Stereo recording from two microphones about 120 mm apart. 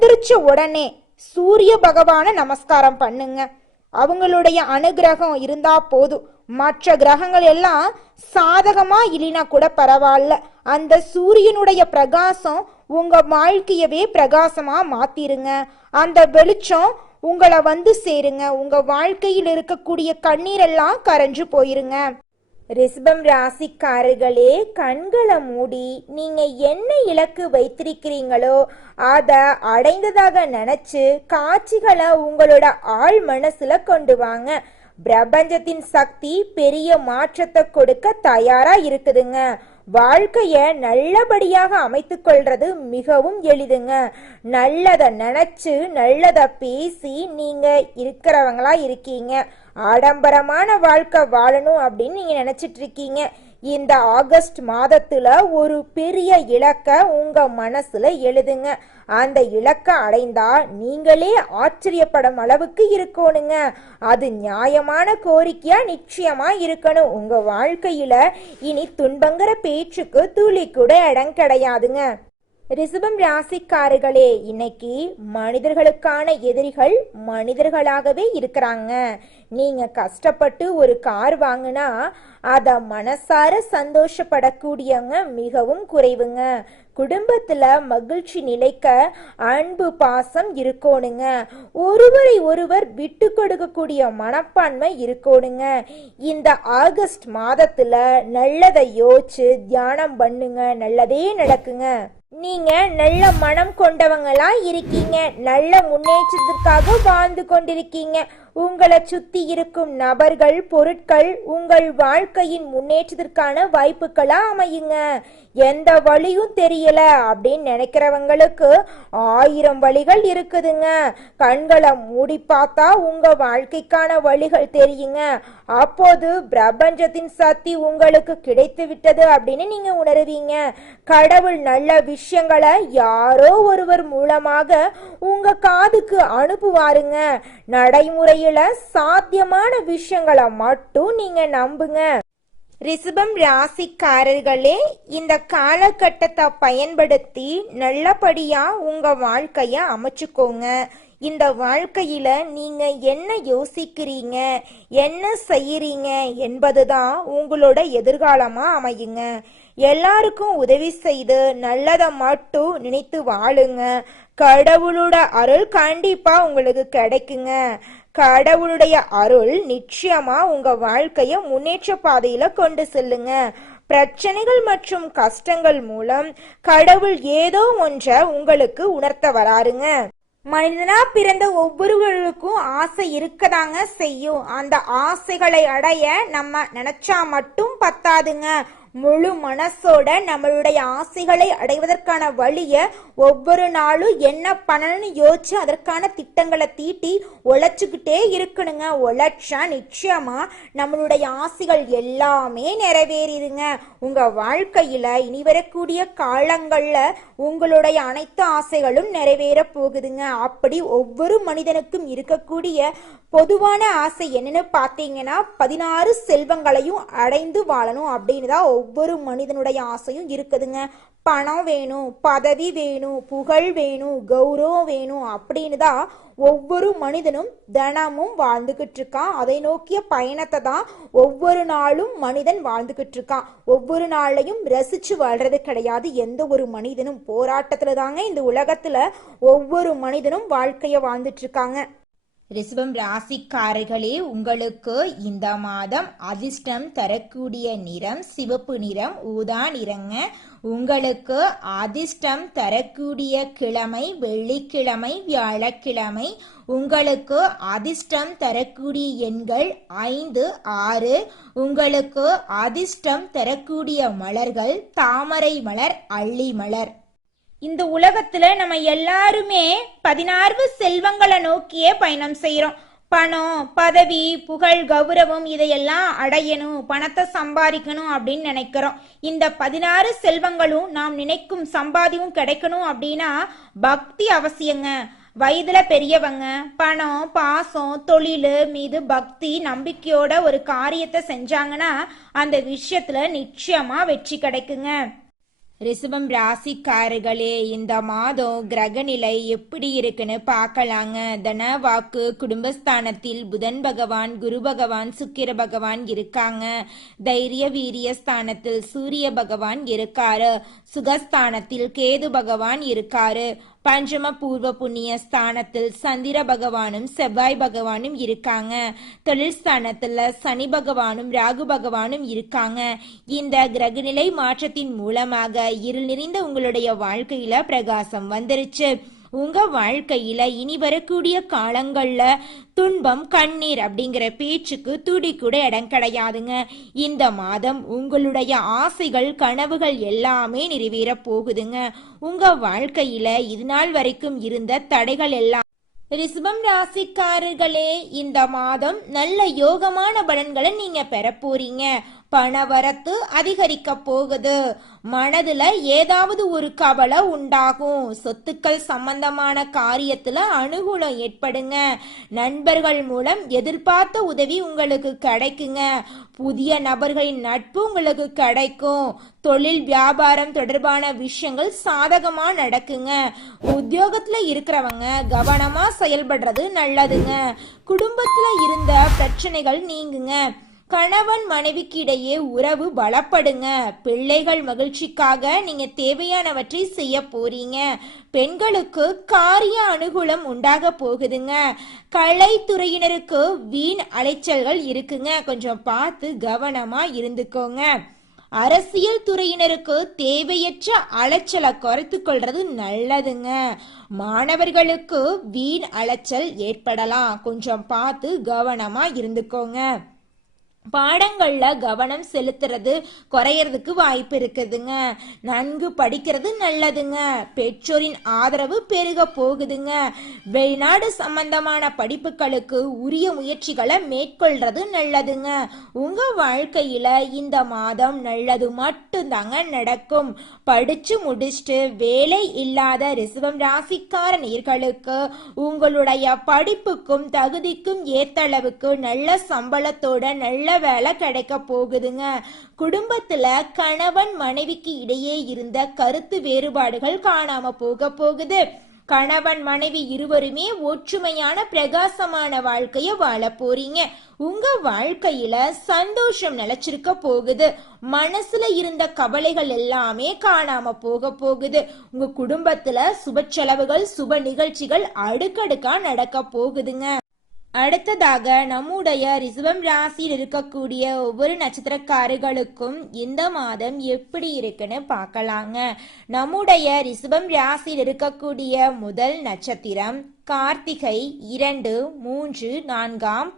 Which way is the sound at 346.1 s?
40° right (ahead or behind).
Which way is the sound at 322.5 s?
45° right (ahead or behind).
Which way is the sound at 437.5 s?
35° right (ahead or behind).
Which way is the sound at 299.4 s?
45° right (ahead or behind).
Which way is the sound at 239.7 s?
25° left (ahead or behind).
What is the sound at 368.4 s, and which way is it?
A woman's voice, 45° right (ahead or behind).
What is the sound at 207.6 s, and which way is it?
A woman's voice, 10° left (ahead or behind).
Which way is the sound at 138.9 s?
5° left (ahead or behind).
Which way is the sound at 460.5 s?
35° right (ahead or behind).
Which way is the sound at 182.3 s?
15° right (ahead or behind).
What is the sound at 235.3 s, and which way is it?
A woman's voice, 15° left (ahead or behind).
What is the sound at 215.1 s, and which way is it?
A woman's voice, 10° left (ahead or behind).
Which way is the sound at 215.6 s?
20° left (ahead or behind).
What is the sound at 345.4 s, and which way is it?
A woman's voice, 50° right (ahead or behind).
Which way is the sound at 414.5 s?
40° right (ahead or behind).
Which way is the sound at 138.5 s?
25° left (ahead or behind).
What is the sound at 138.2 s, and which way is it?
A woman's voice, 10° left (ahead or behind).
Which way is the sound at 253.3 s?
35° right (ahead or behind).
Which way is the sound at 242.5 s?
30° right (ahead or behind).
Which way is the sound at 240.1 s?
15° left (ahead or behind).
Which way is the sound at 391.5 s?
45° right (ahead or behind).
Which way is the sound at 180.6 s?
15° left (ahead or behind).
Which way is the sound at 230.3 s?
15° left (ahead or behind).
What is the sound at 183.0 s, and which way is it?
A woman's voice, 15° left (ahead or behind).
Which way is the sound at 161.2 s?
20° right (ahead or behind).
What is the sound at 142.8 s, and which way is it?
A woman's voice, 20° right (ahead or behind).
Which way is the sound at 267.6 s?
10° right (ahead or behind).